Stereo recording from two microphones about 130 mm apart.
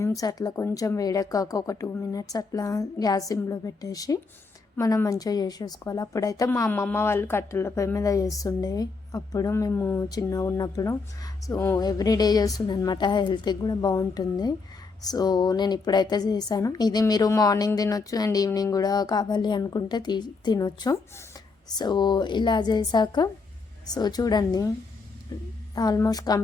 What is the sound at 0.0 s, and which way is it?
A woman's voice, 25° left (ahead or behind).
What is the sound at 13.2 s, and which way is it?
A woman's voice, 35° left (ahead or behind).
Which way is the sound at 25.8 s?
25° left (ahead or behind).